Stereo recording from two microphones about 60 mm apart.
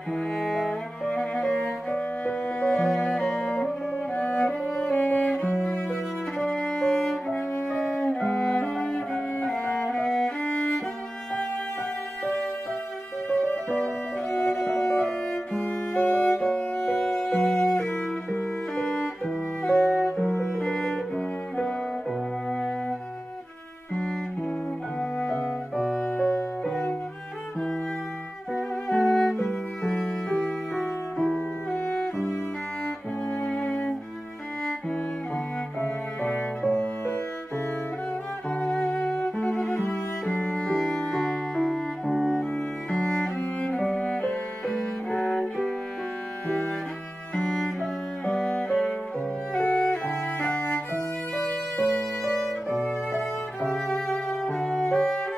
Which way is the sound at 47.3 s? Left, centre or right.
Centre.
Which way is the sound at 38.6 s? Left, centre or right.
Centre.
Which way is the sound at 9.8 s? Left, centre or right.
Centre.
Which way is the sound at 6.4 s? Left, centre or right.
Centre.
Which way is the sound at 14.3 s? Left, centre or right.
Centre.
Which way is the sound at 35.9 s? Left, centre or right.
Left.